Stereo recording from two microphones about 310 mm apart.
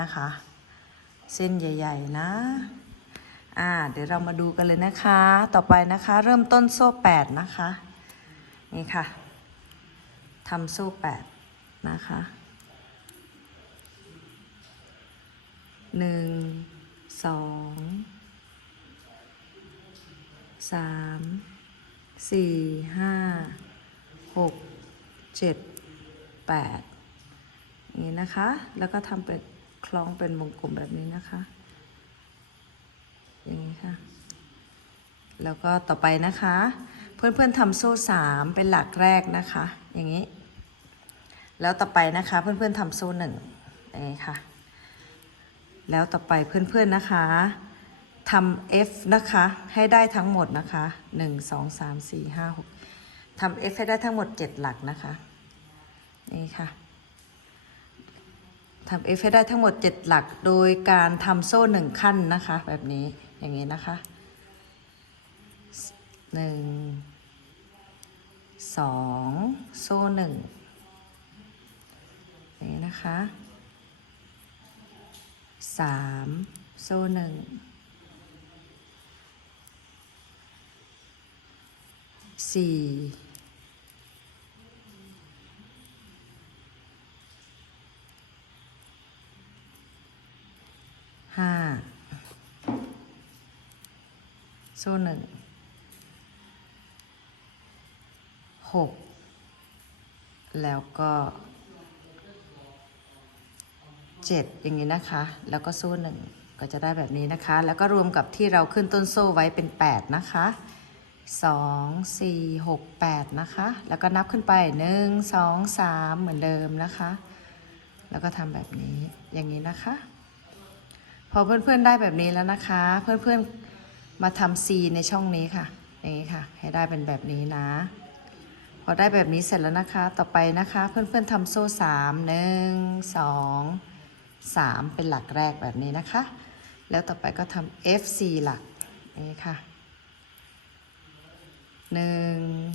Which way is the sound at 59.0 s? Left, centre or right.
Left.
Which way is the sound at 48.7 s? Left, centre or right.
Left.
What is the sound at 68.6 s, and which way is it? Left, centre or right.
Mantra, left.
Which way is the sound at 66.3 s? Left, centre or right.
Left.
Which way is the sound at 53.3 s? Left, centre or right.
Centre.